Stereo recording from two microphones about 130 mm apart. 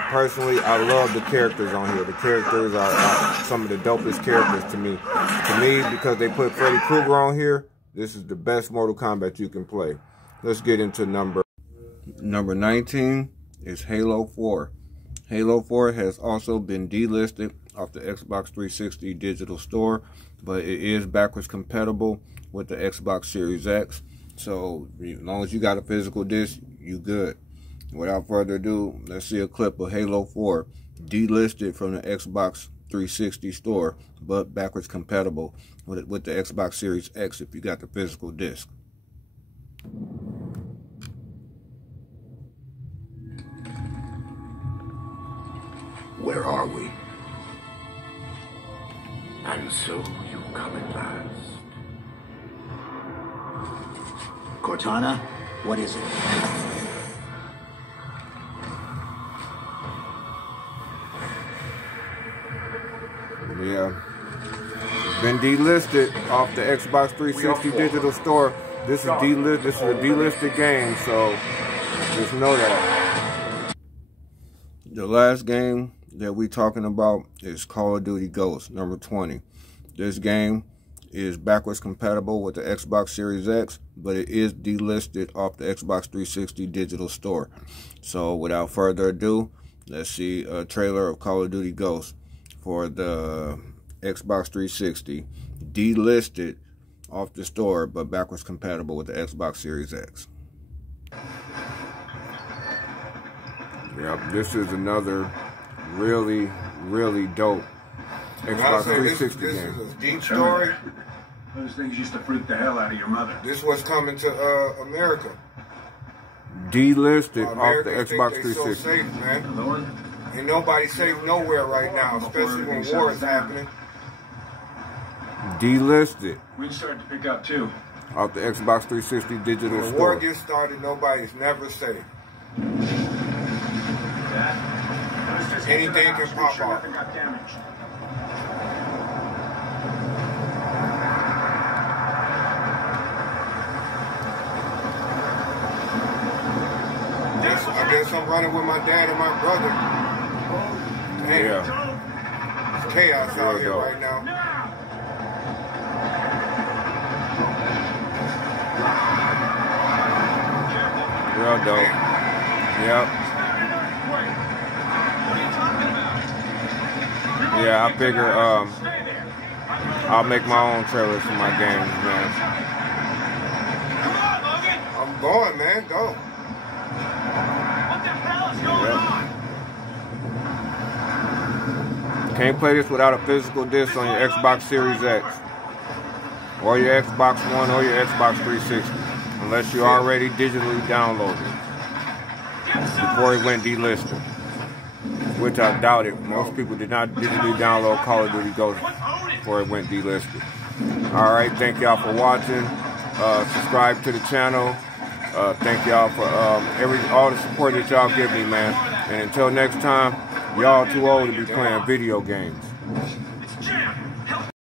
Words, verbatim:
Personally, I love the characters on here. The characters are, are some of the dopest characters to me. To me, because they put Freddy Krueger on here, this is the best Mortal Kombat you can play. Let's get into number number nineteen is Halo four. Halo four has also been delisted off the Xbox three sixty digital store, but it is backwards compatible with the Xbox Series X. So as long as you got a physical disc, you good. Without further ado, let's see a clip of Halo four delisted from the Xbox three sixty store, but backwards compatible with, with the Xbox Series X if you got the physical disc. Where are we? And so you come at last. Cortana, what is it? Yeah, it's been delisted off the Xbox three sixty digital store. This is delist. This is a delisted game, so just know that. The last game that we talking about is Call of Duty Ghosts, number twenty. This game is backwards compatible with the Xbox Series X, but it is delisted off the Xbox three sixty digital store. So without further ado, let's see a trailer of Call of Duty Ghosts for the Xbox three sixty, delisted off the store, but backwards compatible with the Xbox Series X. Yeah, this is another really, really dope Xbox three sixty this, this game. This is a deep story. Those things used to freak the hell out of your mother. This was coming to uh, America. Delisted uh, off the Xbox three sixty. So safe, man. Ain't nobody safe nowhere right now, especially when war is happening. Delisted. We started to pick up too. Off the Xbox three sixty digital store. When war gets started, nobody's never safe. Anything can pop off. Yes, I guess I'm running with my dad and my brother. Hey, yeah. It's chaos out here right now. Real dope. Yep. Yeah, I figure um, I'll make my own trailers for my games, man. I'm going, man. Go. What the hell is going on? Can't play this without a physical disc on your Xbox Series X or your Xbox One or your Xbox three sixty, unless you already digitally downloaded it before it went delisted, which I doubt it. Most people did not digitally download Call of Duty Ghosts before it went delisted. All right, thank y'all for watching. Uh, subscribe to the channel. Uh, thank y'all for um, every all the support that y'all give me, man. And until next time, y'all too old to be playing video games.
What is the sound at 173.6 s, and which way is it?
Vehicle, 30° left (ahead or behind).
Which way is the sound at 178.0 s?
30° left (ahead or behind).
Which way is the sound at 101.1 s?
30° left (ahead or behind).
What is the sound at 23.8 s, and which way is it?
Speech, 5° right (ahead or behind).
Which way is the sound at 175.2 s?
30° left (ahead or behind).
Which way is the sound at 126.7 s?
30° left (ahead or behind).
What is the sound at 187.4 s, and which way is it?
Speech, 30° left (ahead or behind).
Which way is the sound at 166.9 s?
30° left (ahead or behind).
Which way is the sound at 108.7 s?
20° left (ahead or behind).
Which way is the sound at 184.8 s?
30° left (ahead or behind).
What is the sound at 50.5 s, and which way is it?
Speech, 15° left (ahead or behind).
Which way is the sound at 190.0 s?
5° left (ahead or behind).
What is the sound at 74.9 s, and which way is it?
Speech, 5° left (ahead or behind).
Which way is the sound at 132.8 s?
30° left (ahead or behind).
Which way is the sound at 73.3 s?
40° left (ahead or behind).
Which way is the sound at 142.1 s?
30° left (ahead or behind).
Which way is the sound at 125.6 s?
15° left (ahead or behind).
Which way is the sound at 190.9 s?
5° left (ahead or behind).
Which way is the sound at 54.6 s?
15° left (ahead or behind).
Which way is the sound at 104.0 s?
20° left (ahead or behind).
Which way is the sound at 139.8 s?
30° left (ahead or behind).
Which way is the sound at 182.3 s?
10° left (ahead or behind).